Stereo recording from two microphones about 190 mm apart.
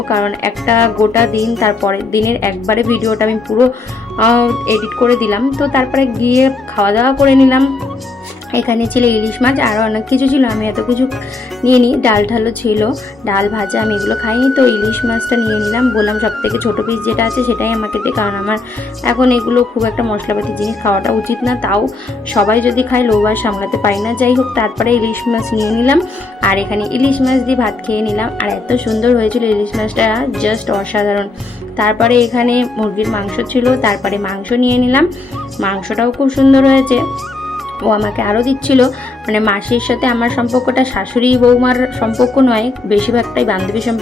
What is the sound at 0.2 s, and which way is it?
Speech, 5° left (ahead or behind).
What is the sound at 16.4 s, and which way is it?
Speech, 10° left (ahead or behind).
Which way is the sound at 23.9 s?
Centre (ahead or behind).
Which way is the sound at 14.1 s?
15° left (ahead or behind).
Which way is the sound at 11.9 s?
10° left (ahead or behind).